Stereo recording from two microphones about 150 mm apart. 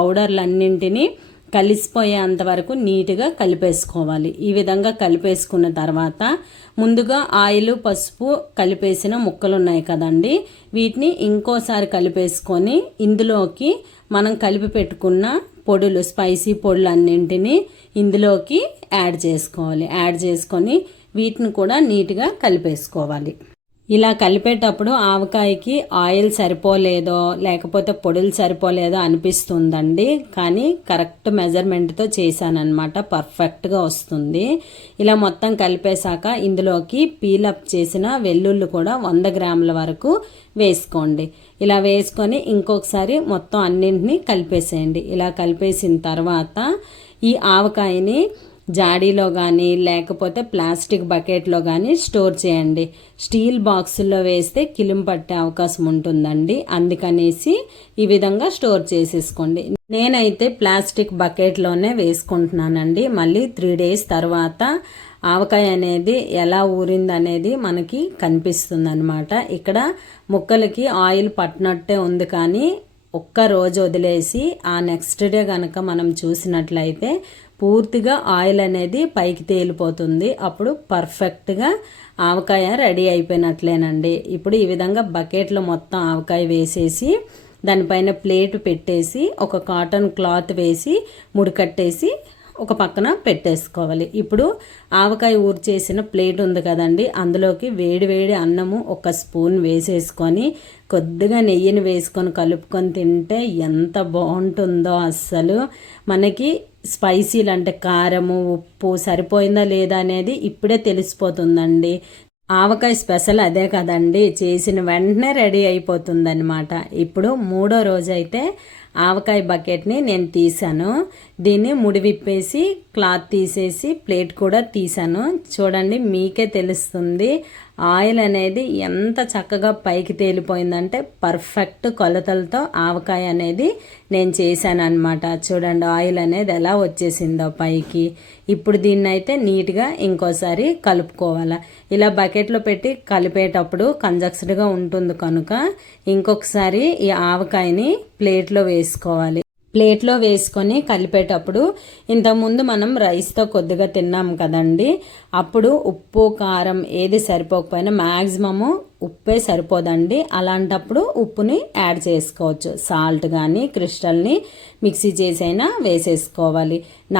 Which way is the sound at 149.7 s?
40° left (ahead or behind).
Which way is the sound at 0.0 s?
40° left (ahead or behind).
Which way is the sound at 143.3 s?
30° left (ahead or behind).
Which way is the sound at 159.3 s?
40° left (ahead or behind).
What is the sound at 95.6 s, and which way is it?
Speech, 40° left (ahead or behind).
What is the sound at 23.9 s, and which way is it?
A woman's voice, 45° left (ahead or behind).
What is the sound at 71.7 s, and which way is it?
Speech, 40° left (ahead or behind).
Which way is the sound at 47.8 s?
45° left (ahead or behind).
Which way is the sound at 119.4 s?
40° left (ahead or behind).